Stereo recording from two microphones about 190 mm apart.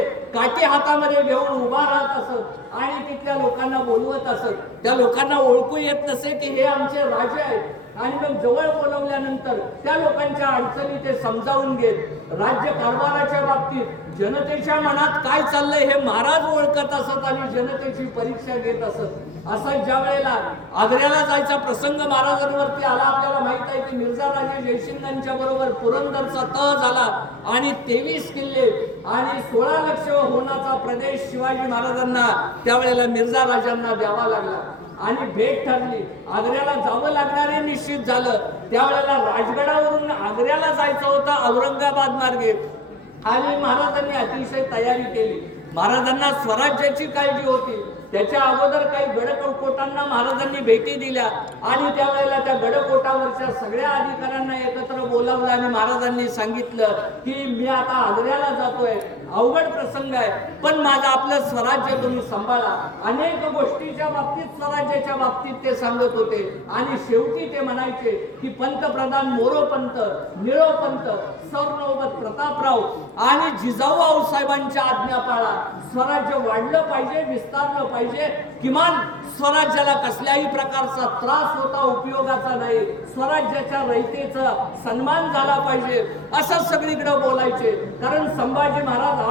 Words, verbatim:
काठी हातामध्ये घेऊन उभा राहत असत आणि तिथल्या लोकांना बोलवत असत. त्या लोकांना ओळखू येत नसे की हे आमचे राजे आहेत. आणि मग जवळ बोलवल्यानंतर त्या लोकांच्या अडचणी ते समजावून घेत. राज्य कारभाराच्या बाबतीत जनतेच्या मनात काय चाललंय हे महाराज ओळखत असत आणि जनतेची परीक्षा घेत असत. असं ज्या वेळेला आग्र्याला जायचा प्रसंग महाराजांवरती आला, आपल्याला माहित आहे की मिर्झा राजे जयसिंगांच्या बरोबर पुरंदरचा तह झाला आणि तेवीस किल्ले आणि सोळा लक्ष होण्याचा प्रदेश शिवाजी महाराजांना त्यावेळेला मिर्झा राजांना द्यावा लागला आणि भेट ठरली. आग्र्याला जावं लागणारे निश्चित झालं. त्यावेळेला राजगडावरून आग्र्याला जायचं होतं औरंगाबाद मार्गे आणि महाराजांनी अतिशय तयारी केली. महाराजांना स्वराज्याची काळजी होती. त्याच्या अगोदर काही गडकोटांना महाराजांनी भेटी दिल्या आणि त्यावेळेला त्या गडकोटावरच्या सगळ्या अधिकाऱ्यांना एकत्र बोलावलं आणि महाराजांनी सांगितलं की मी आता आग्र्याला जातोय, अवघड प्रसंग आहे, पण माझं आपलं स्वराज्य तुम्ही सांभाळा. अनेक गोष्टीच्या बाबतीत स्वराज्याच्या बाबतीत ते सांगत होते आणि शेवटी ते म्हणायचे की पंतप्रधान मोरोपंत, निळोपंत, सरनौबत प्रतापराव आणि जिजाऊ आऊसाहेबांच्या आज्ञा पाळा. स्वराज्य वाढलं पाहिजे, विस्तारलं पाहिजे. किमान स्वराज्याला कसल्याही प्रकारचा त्रास होता उपयोगाचा नाही. स्वराज्याच्या रयतेचा सन्मान झाला पाहिजे असं सगळीकडे बोलायचे. कारण संभाजी महाराज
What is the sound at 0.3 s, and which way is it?
A woman's voice, 20° left (ahead or behind).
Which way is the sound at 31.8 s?
20° left (ahead or behind).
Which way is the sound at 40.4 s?
10° left (ahead or behind).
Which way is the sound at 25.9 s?
20° left (ahead or behind).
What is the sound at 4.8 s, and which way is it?
A woman's voice, 20° left (ahead or behind).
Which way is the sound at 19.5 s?
20° left (ahead or behind).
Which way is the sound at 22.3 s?
20° left (ahead or behind).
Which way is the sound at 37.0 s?
15° left (ahead or behind).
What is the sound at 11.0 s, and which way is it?
Speech, 15° left (ahead or behind).